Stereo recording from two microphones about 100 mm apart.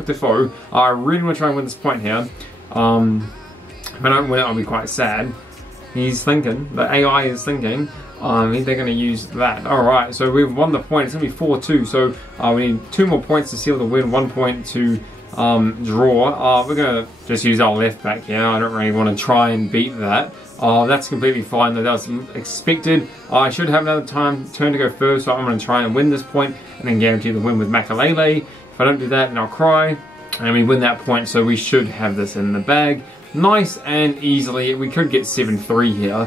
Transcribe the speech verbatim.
Defoe. I really want to try and win this point here. Um, if I don't win it, I'll be quite sad. He's thinking, the A I is thinking, um, they're going to use that. Alright, so we've won the point. It's going to be four two, so uh, we need two more points to seal the win, one point to um, draw. Uh, we're going to just use our left back here. I don't really want to try and beat that. Uh, that's completely fine, that was expected. Uh, I should have another time turn to go first, so I'm going to try and win this point and then guarantee the win with Makalele. If I don't do that, then I'll cry. And we win that point, so we should have this in the bag. Nice and easily. We could get seven three here.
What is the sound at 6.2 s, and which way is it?
Speech, 15° left (ahead or behind).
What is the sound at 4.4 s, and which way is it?
Speech, 5° left (ahead or behind).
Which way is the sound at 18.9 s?
10° left (ahead or behind).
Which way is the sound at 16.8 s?
15° left (ahead or behind).